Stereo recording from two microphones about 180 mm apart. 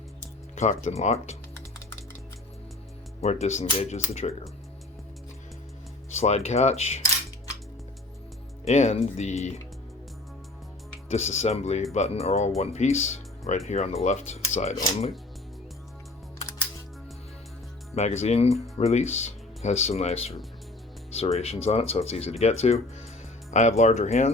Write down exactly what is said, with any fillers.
cocked and locked, where it disengages the trigger. Slide catch and the disassembly button are all one piece, right here on the left side only. Magazine release has some nice serrations on it, so it's easy to get to. I have larger hands.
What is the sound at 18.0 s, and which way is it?
Speech, 40° left (ahead or behind).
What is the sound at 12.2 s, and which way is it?
Speech, 35° left (ahead or behind).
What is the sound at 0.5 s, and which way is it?
Speech, 40° left (ahead or behind).